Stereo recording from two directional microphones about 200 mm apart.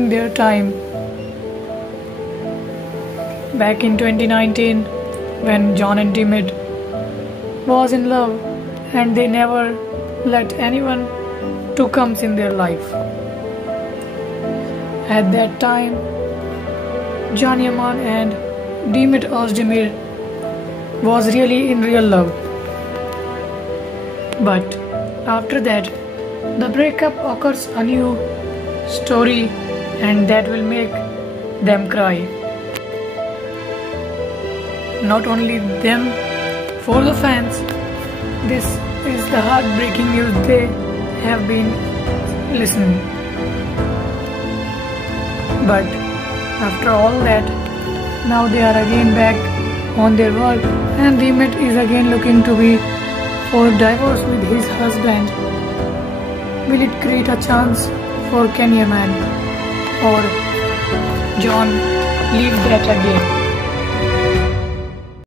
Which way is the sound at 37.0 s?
Centre (ahead or behind).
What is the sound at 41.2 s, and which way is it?
A woman's voice, 10° left (ahead or behind).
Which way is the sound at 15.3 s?
20° left (ahead or behind).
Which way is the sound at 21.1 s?
5° left (ahead or behind).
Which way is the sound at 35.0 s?
10° right (ahead or behind).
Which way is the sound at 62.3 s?
Centre (ahead or behind).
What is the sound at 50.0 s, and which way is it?
Speech, centre (ahead or behind).